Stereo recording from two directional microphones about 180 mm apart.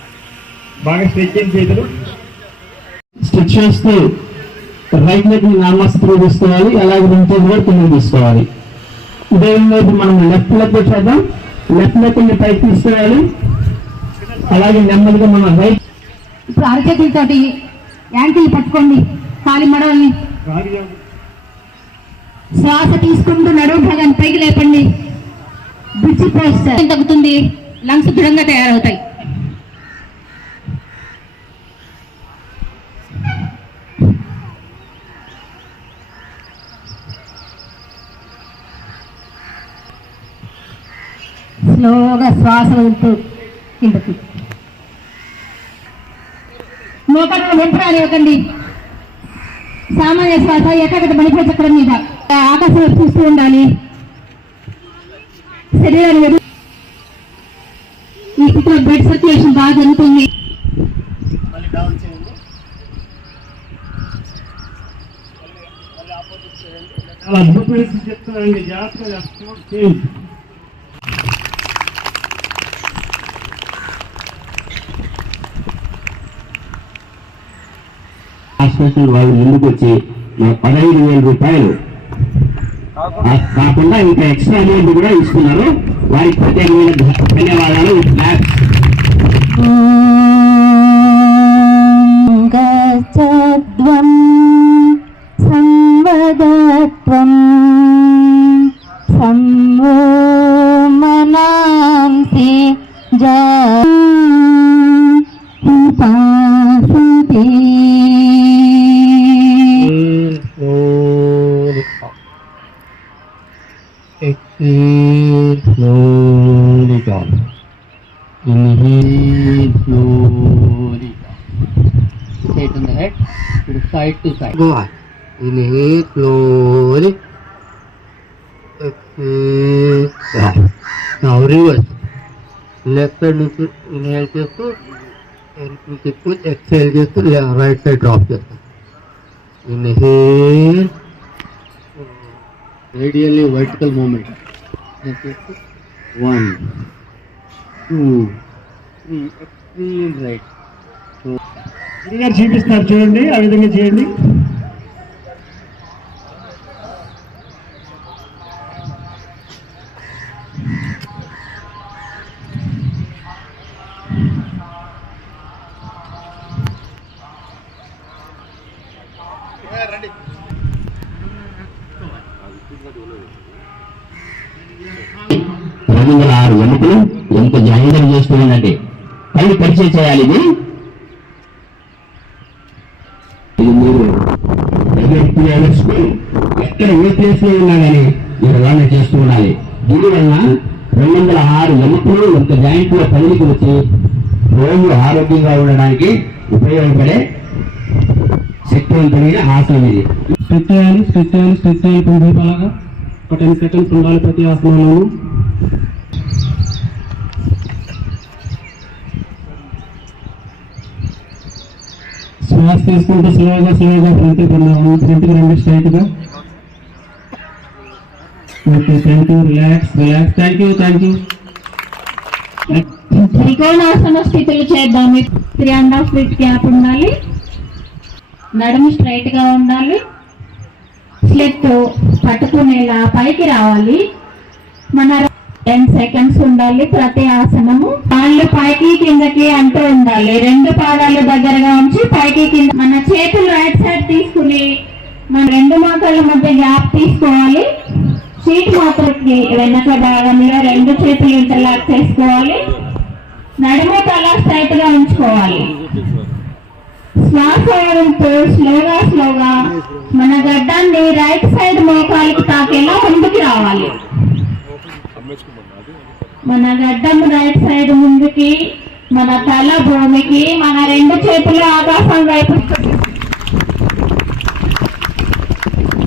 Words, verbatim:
బాగా స్ట్రెచ్ చేతులు స్ట్రెచ్ చేస్తూ రైట్ లెగ్ నార్మల్ స్థితిలో తీసుకోవాలి. అలాగే రెండు చేతులు కూడా కిందకి తీసుకోవాలి. ఇదే వైపు మనం లెఫ్ట్ లెగ్ చేద్దాం. లెఫ్ట్ లెగ్ ని పైకి తీసుకోవాలి. అలాగే నెమ్మదిగా మనం రైట్ ఇప్పుడు అరచేతులతోటి యాంకిల్ పట్టుకోండి, కాలి మడవల్ని. శ్వాస తీసుకుంటూ నడుము భాగాన్ని పైకి లేపండి. బ్రిడ్జ్ పోస్టర్ తగ్గుతుంది, లంగ్స్ దృఢంగా తయారవుతాయి. స్లోగా శ్వాస వదులుతూ కిందకి. మోకాళ్ళను వెంపరాలు ఇవ్వకండి. సామాన్య శ్వాస ఏకాగ్రత మణిపూర చక్రం మీద ఆకాశం చూస్తూ ఉండాలి. శరీరాన్ని ఈ స్థితిలో బ్లడ్ సర్క్యులేషన్ బాగా జరుగుతుంది. వాళ్ళు ముందుకు వచ్చి పదహైదు వేల రూపాయలు కాకుండా ఇంకా ఎక్స్ట్రా అమౌంట్ కూడా ఇస్తున్నారు. వారికి ప్రత్యేకమైన ధన్యవాదాలు. సంవదత్వం సంవోమనాంసి జాపాసతి exhale slowly down, inhale slowly down, straight on the head to side to side, go on, inhale slowly, exhale down. Now reverse, left side నుంచి inhale చేస్తూ నుంచి push, exhale చేస్తూ right side drop చేస్తూ, inhale radially vertical movement. One, two, three, extreme right. So, clear చూపిస్తారు చూడండి, ఆ విధంగా చేయండి. రెండు వందల ఆరు ఎముకలు ఎంత జాగ్రత్తగా చేస్తున్నాయంటే కళ్ళు పరిచయం చేయాలి. ఇది ఇది మీరు ఎక్కడ ఏ ప్లేస్ లో ఉన్నా కానీ మీరు అలానే చేస్తూ ఉండాలి. దీనివల్ల రెండు వందల ఆరు ఎముకలు ఎంత జాయింట్ లో కదిలికి వచ్చి రోజు ఆరోగ్యంగా ఉండడానికి ఉపయోగపడే శక్తివంతమైన ఆసనం ఇది. స్ట్రెచ్ చేయాలి, స్ట్రెచ్ చేయాలి, స్ట్రెచ్ చేయాలి. అలాగా ఒక టెన్ సెకండ్స్ ఉండాలి ప్రతి ఆసనంలోనూ. శ్వాస తీసుకుంటూ స్లోగా స్లోగా ఫ్రంట్కి ఉన్నాము. ఫ్రంట్కి రండి స్ట్రైట్గా. Okay, thank you. Relax relax thank you thank you. Trikonasana స్థితులు చేద్దాం. Three and half feet gap ఉండాలి. నడుము స్ట్రైట్ గా ఉండాలి. స్లెట్ పట్టుకునేలా పైకి రావాలి. మన టెన్ సెకండ్స్ ఉండాలి ప్రతి ఆసనము. కాళ్ళు పైకి కిందకి అంటూ ఉండాలి. రెండు పాదాలు దగ్గరగా ఉంచి పైకి కింద. మన చేతులు రైట్ సైడ్ తీసుకుని మన రెండు మోకాళ్ళ మధ్య గ్యాప్ తీసుకోవాలి. సీట్ మాత్రకి వెనక భాగంలో రెండు చేతులు ఇంటర్లాక్ చేసుకోవాలి. నడుము తల స్ట్రైట్ గా ఉంచుకోవాలి. శ్వాస వదులుతూ స్లోగా స్లోగా మన గడ్డాన్ని రైట్ సైడ్ మోకాలికి తాకేలా ముందుకు రావాలి. మన గడ్డం రైట్ సైడ్ ముందుకి, మన తల భూమికి, మన రెండు చేతులు ఆకాశం వైపు.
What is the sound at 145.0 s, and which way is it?
Speech, 60° left (ahead or behind).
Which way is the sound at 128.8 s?
20° right (ahead or behind).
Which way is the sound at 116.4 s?
Centre (ahead or behind).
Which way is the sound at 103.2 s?
25° left (ahead or behind).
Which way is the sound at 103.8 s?
10° left (ahead or behind).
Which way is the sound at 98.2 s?
5° left (ahead or behind).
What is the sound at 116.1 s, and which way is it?
Mantra, 25° right (ahead or behind).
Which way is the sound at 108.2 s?
Centre (ahead or behind).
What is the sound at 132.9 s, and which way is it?
Speech, 5° right (ahead or behind).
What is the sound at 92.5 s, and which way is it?
Music, 30° right (ahead or behind).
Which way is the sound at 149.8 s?
20° left (ahead or behind).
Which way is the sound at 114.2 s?
10° right (ahead or behind).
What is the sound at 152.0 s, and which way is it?
A man's voice, 50° left (ahead or behind).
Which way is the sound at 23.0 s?
20° right (ahead or behind).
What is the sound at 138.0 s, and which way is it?
A man's voice, 20° right (ahead or behind).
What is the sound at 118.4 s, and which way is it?
Speech, centre (ahead or behind).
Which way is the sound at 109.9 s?
40° right (ahead or behind).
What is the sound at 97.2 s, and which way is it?
Music, 5° left (ahead or behind).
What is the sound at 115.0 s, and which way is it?
Mantra, 5° right (ahead or behind).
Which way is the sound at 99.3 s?
25° left (ahead or behind).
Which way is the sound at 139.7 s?
20° right (ahead or behind).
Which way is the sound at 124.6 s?
25° right (ahead or behind).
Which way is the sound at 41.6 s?
10° right (ahead or behind).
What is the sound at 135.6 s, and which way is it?
Speech, 10° right (ahead or behind).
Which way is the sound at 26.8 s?
35° left (ahead or behind).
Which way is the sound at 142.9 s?
50° left (ahead or behind).